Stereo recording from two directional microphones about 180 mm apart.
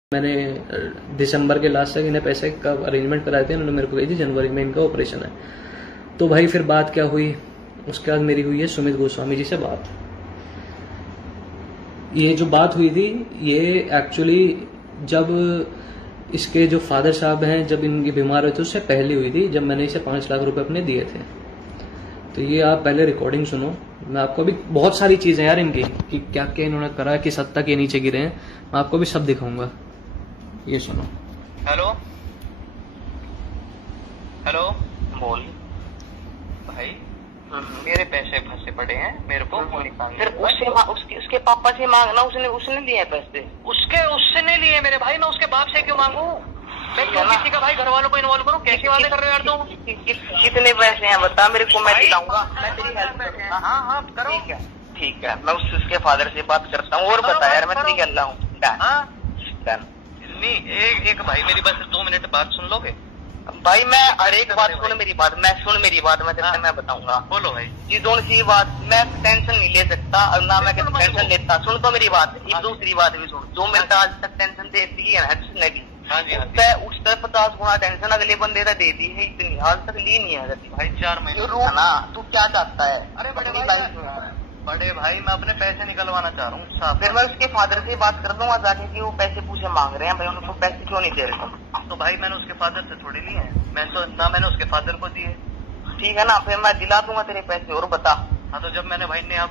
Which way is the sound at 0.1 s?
25° right (ahead or behind).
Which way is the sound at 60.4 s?
10° left (ahead or behind).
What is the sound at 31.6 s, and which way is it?
Speech, 40° right (ahead or behind).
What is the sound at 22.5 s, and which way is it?
Speech, 25° right (ahead or behind).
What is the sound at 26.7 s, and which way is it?
Speech, centre (ahead or behind).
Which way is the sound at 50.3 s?
15° left (ahead or behind).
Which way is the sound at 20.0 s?
30° right (ahead or behind).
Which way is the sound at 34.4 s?
40° right (ahead or behind).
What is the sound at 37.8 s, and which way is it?
Speech, 40° right (ahead or behind).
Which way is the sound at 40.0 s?
40° right (ahead or behind).